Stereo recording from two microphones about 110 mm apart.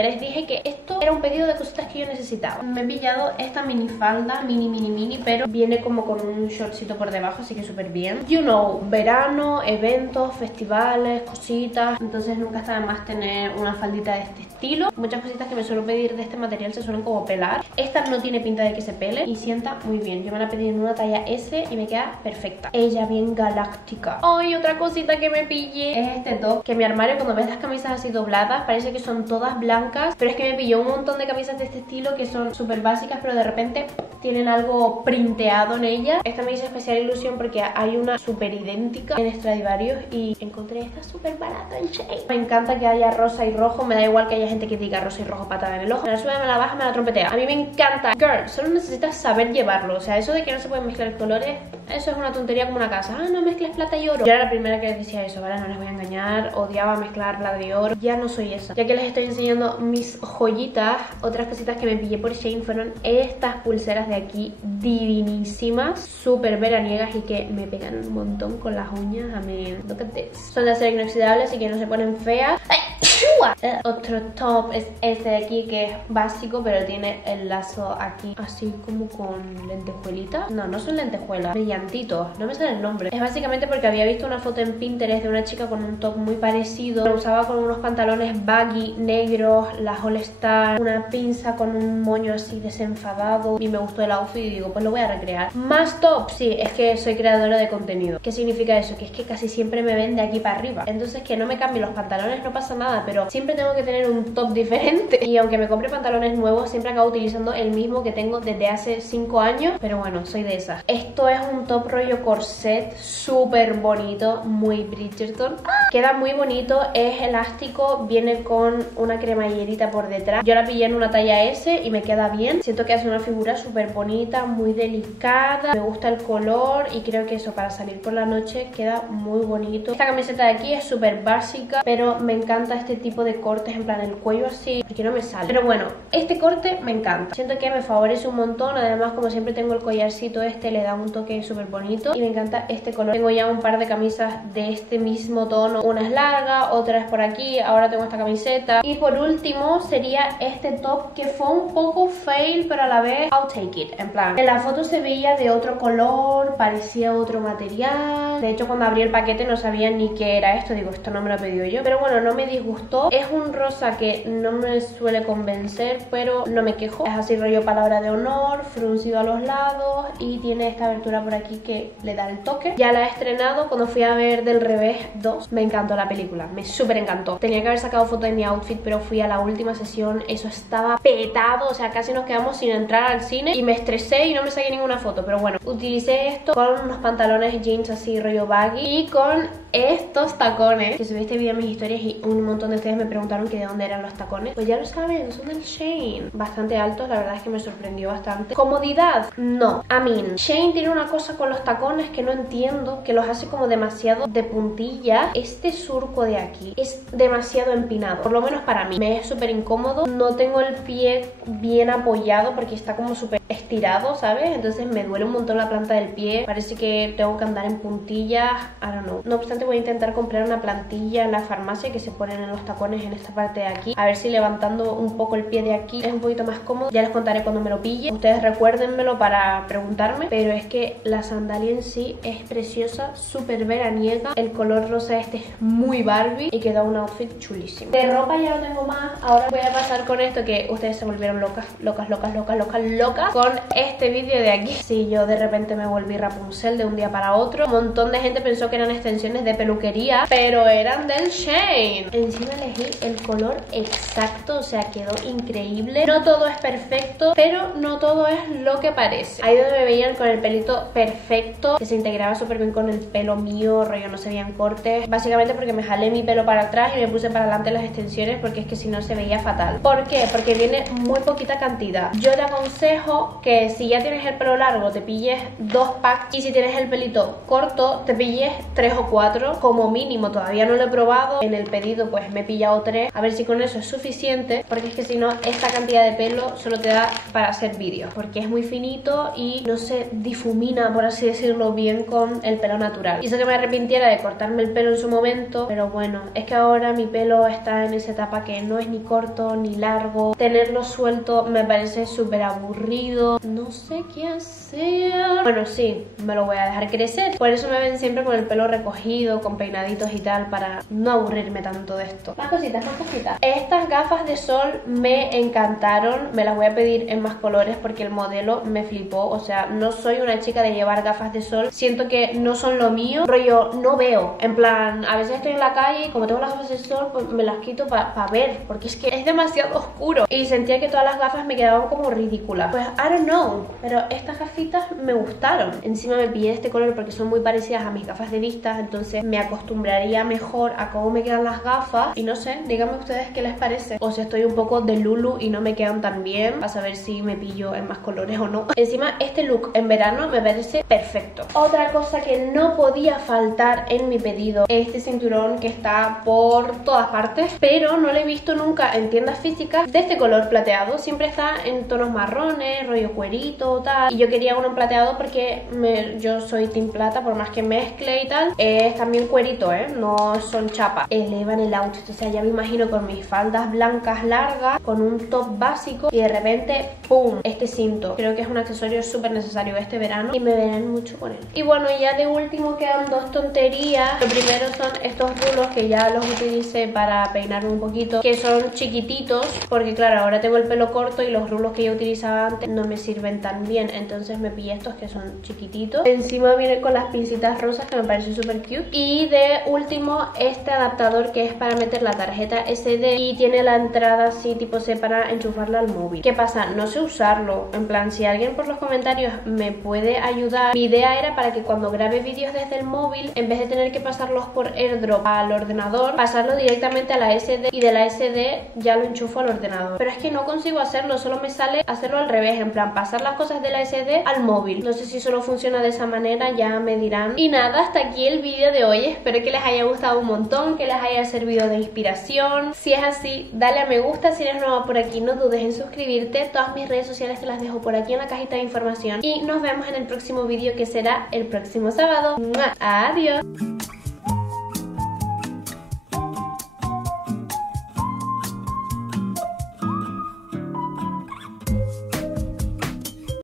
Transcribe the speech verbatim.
Les dije que esto era un pedido de cositas que yo necesitaba. Me he pillado esta minifalda, mini mini mini, pero viene como con un shortcito por debajo, así que súper bien. You know, verano, eventos, festivales, cositas. Entonces nunca está de más tener una faldita de este estilo. Muchas cositas que me suelo pedir de este material se suelen como pelar. Esta no tiene pinta de que se pele y sienta muy bien. Yo me la pedí en una talla S y me queda perfecta. Ella bien galáctica. Ay, otra cosita que me pillé es este top, que mi armario, cuando ves las camisas así dobladas, parece que son todas blancas. Pero es que me pilló un montón de camisas de este estilo que son súper básicas, pero de repente tienen algo printeado en ellas. Esta me hizo especial ilusión porque hay una súper idéntica en Stradivarius y encontré esta súper barata en Shein. Me encanta que haya rosa y rojo. Me da igual que haya gente que diga rosa y rojo patada en el ojo. Me la sube, me la baja, me la trompetea. A mí me encanta. Girl, solo necesitas saber llevarlo. O sea, eso de que no se pueden mezclar colores, eso es una tontería como una casa. Ah, no mezcles plata y oro. Yo era la primera que les decía eso, ¿vale? No les voy a engañar. Odiaba mezclar plata y oro. Ya no soy esa. Ya que les estoy enseñando mis joyitas, otras cositas que me pillé por Shein fueron estas pulseras de aquí, divinísimas, súper veraniegas y que me pegan un montón con las uñas. A mí, look at this. Son de acero inoxidable, así que no se ponen feas. ¡Ay! Uh, otro top es este de aquí, que es básico, pero tiene el lazo aquí así como con lentejuelitas. No, no son lentejuelas, brillantitos, no me sale el nombre. Es básicamente porque había visto una foto en Pinterest de una chica con un top muy parecido. Lo usaba con unos pantalones baggy negros, las All Star, una pinza con un moño así desenfadado, y me gustó el outfit y digo, pues lo voy a recrear. Más tops. Sí, es que soy creadora de contenido. ¿Qué significa eso? Que es que casi siempre me ven de aquí para arriba. Entonces que no me cambie los pantalones no pasa nada, pero siempre tengo que tener un top diferente. Y aunque me compre pantalones nuevos, siempre acabo utilizando el mismo que tengo desde hace cinco años. Pero bueno, soy de esas. Esto es un top rollo corset, súper bonito, muy Bridgerton. ¡Ah! Queda muy bonito, es elástico, viene con una cremallerita por detrás. Yo la pillé en una talla S y me queda bien. Siento que hace una figura súper bonita, muy delicada. Me gusta el color y creo que eso para salir por la noche queda muy bonito. Esta camiseta de aquí es súper básica, pero me encanta este tipo de cortes, en plan el cuello así, porque no me sale. Pero bueno, este corte me encanta. Siento que me favorece un montón. Además, como siempre tengo el collarcito este, le da un toque súper bonito. Y me encanta este color. Tengo ya un par de camisas de este mismo tono. Una es larga, otra es por aquí. Ahora tengo esta camiseta. Y por último sería este top, que fue un poco fail, pero a la vez I'll take it. En plan, en la foto se veía de otro color, parecía otro material. De hecho, cuando abrí el paquete no sabía ni qué era esto. Digo, esto no me lo he pedido yo. Pero bueno, no me disgustó. Es un rosa que no me suele convencer, pero no me quejo. Es así rollo palabra de honor, fruncido a los lados y tiene esta abertura por aquí que le da el toque. Ya la he estrenado cuando fui a ver Del Revés dos. Me encantó la película, me súper encantó. Tenía que haber sacado foto de mi outfit, pero fui a la última sesión. Eso estaba petado, o sea, casi nos quedamos sin entrar al cine y me estresé y no me saqué ninguna foto. Pero bueno, utilicé esto con unos pantalones jeans así rollo baggy y con estos tacones que subí este video en mis historias y un montón de ustedes me preguntaron que de dónde eran los tacones. Pues ya lo saben, son del Shein. Bastante altos, la verdad es que me sorprendió bastante. ¿Comodidad? No. I mean, Shein tiene una cosa con los tacones que no entiendo, que los hace como demasiado de puntilla. Este surco de aquí es demasiado empinado, por lo menos para mí. Me es súper incómodo. No tengo el pie bien apoyado porque está como súper estirado, ¿sabes? Entonces me duele un montón la planta del pie. Parece que tengo que andar en puntillas. I don't know. No obstante, voy a intentar comprar una plantilla en la farmacia que se ponen en los tacones en esta parte de aquí. A ver si levantando un poco el pie de aquí es un poquito más cómodo. Ya les contaré cuando me lo pille. Ustedes recuérdenmelo para preguntarme. Pero es que la sandalia en sí es preciosa, súper veraniega. El color rosa este es muy Barbie y queda un outfit chulísimo. De ropa ya no tengo más. Ahora voy a pasar con esto que ustedes se volvieron locas, locas, locas, locas, locas, locas con este vídeo de aquí. Sí, yo de repente me volví Rapunzel de un día para otro. Un montón de gente pensó que eran extensiones de peluquería, pero eran del Shein. Encima elegí el color exacto, o sea, quedó increíble. No todo es perfecto, pero no todo es lo que parece. Ahí donde me veían con el pelito perfecto, que se integraba súper bien con el pelo mío, rollo no se veían cortes. Básicamente porque me jalé mi pelo para atrás y me puse para adelante las extensiones, porque es que si no se veía fatal. ¿Por qué? Porque viene muy poquita cantidad. Yo te aconsejo que si ya tienes el pelo largo te pilles dos packs, y si tienes el pelito corto te pilles tres o cuatro como mínimo. Todavía no lo he probado, en el pedido pues me he pillado tres, a ver si con eso es suficiente, porque es que si no esta cantidad de pelo solo te da para hacer vídeos, porque es muy finito y no se difumina, por así decirlo, bien con el pelo natural. Hizo que me arrepintiera de cortarme el pelo en su momento, pero bueno, es que ahora mi pelo está en esa etapa que no es ni corto ni largo. Tenerlo suelto me parece súper aburrido, no sé qué hacer. Bueno, sí, me lo voy a dejar crecer, por eso me ven siempre con el pelo recogido, con peinaditos y tal, para no aburrirme tanto de esto. Más cositas, más cositas. Estas gafas de sol me encantaron, me las voy a pedir en más colores porque el modelo me flipó. O sea, no soy una chica de llevar gafas de sol, siento que no son lo mío, rollo, no veo, en plan, a veces estoy en la calle y como tengo las gafas de sol pues me las quito para pa ver, porque es que es demasiado oscuro y sentía que todas las gafas me quedaban como ridículas. Pues I don't know, pero estas gafitas me gustaron. Encima me pillé este color porque son muy parecidas a mis gafas de vista, entonces me acostumbraría mejor a cómo me quedan las gafas. Y no sé, díganme ustedes qué les parece, o si estoy un poco de Lulu y no me quedan tan bien, a saber si me pillo en más colores o no. Encima este look en verano me parece perfecto. Otra cosa que no podía faltar en mi pedido, este cinturón que está por todas partes, pero no lo he visto nunca en tiendas físicas de este color plateado. Siempre está en tonos marrones, rollo cuerito, tal, y yo quería uno en plateado porque me, yo soy team plata, por más que mezcle y tal. Es también cuerito, ¿eh? No son chapas. Elevan el outfit, o sea, ya me imagino con mis faldas blancas largas, con un top básico y de repente, ¡pum!, este cinto. Creo que es un accesorio súper necesario este verano y me verán mucho con él. Y bueno, ya de último quedan dos tonterías. Lo primero son estos rulos que ya los utilicé para peinarme un poquito, que son chiquititos, porque claro, ahora tengo el pelo corto y los rulos que yo utilizaba antes no me sirven tan bien, entonces me pillé estos que son chiquititos. Encima viene con las pincitas rosas que me parecen súper cute. Y de último este adaptador que es para meter la tarjeta ese de y tiene la entrada así tipo C para enchufarla al móvil. ¿Qué pasa? No sé usarlo, en plan, si alguien por los comentarios me puede ayudar. Mi idea era para que cuando grabe vídeos desde el móvil, en vez de tener que pasarlos por AirDrop al ordenador, pasarlo directamente a la S D y de la S D ya lo enchufo al ordenador. Pero es que no consigo hacerlo, solo me sale hacerlo al revés, en plan pasar las cosas de la S D al móvil. No sé si solo funciona de esa manera, ya me dirán. Y nada, hasta aquí el vídeo de hoy. Espero que les haya gustado un montón, que les haya servido de inspiración. Si es así, dale a me gusta. Si eres nueva por aquí, no dudes en suscribirte. Todas mis redes sociales te las dejo por aquí en la cajita de información. Y nos vemos en el próximo vídeo, que será el próximo sábado. ¡Adiós!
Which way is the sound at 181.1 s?
25° left (ahead or behind).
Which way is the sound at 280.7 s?
20° left (ahead or behind).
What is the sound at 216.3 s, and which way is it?
A woman's voice, 20° left (ahead or behind).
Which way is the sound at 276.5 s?
20° left (ahead or behind).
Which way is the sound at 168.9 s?
20° left (ahead or behind).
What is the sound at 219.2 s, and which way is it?
A woman's voice, 25° left (ahead or behind).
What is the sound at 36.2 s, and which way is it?
A woman's voice, 15° right (ahead or behind).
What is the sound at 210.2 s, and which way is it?
A woman's voice, 25° left (ahead or behind).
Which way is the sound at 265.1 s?
20° left (ahead or behind).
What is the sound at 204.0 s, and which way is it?
A woman's voice, 15° left (ahead or behind).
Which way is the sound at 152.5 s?
20° left (ahead or behind).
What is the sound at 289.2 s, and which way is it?
A woman's voice, 20° left (ahead or behind).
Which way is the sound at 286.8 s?
20° left (ahead or behind).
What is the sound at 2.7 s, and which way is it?
A woman's voice, 20° left (ahead or behind).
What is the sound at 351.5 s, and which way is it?
Speech, 15° right (ahead or behind).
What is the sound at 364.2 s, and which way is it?
A woman's voice, 20° left (ahead or behind).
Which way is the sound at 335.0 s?
20° left (ahead or behind).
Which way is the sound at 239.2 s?
15° right (ahead or behind).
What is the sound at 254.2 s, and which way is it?
A woman's voice, 20° left (ahead or behind).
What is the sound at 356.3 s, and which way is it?
Speech, 15° right (ahead or behind).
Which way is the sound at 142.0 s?
25° left (ahead or behind).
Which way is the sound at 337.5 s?
20° left (ahead or behind).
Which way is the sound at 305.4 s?
20° left (ahead or behind).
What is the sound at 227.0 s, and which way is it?
A woman's voice, 20° left (ahead or behind).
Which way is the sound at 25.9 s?
20° left (ahead or behind).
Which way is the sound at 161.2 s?
25° left (ahead or behind).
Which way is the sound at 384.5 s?
20° left (ahead or behind).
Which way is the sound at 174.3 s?
20° left (ahead or behind).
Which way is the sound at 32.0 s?
25° left (ahead or behind).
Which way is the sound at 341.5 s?
20° left (ahead or behind).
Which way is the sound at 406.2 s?
25° left (ahead or behind).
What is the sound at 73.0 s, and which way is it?
A woman's voice, 20° left (ahead or behind).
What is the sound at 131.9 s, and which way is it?
A woman's voice, 20° left (ahead or behind).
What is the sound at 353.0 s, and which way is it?
A woman's voice, 20° left (ahead or behind).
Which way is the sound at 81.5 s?
25° left (ahead or behind).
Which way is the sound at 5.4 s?
25° left (ahead or behind).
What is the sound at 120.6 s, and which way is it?
A woman's voice, 25° left (ahead or behind).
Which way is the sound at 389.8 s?
20° left (ahead or behind).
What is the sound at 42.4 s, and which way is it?
A woman's voice, 25° left (ahead or behind).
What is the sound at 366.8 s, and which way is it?
A woman's voice, 20° left (ahead or behind).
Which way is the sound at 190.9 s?
20° left (ahead or behind).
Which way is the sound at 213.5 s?
20° left (ahead or behind).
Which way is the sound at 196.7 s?
15° right (ahead or behind).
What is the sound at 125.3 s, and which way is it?
A woman's voice, 25° left (ahead or behind).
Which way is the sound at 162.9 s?
20° left (ahead or behind).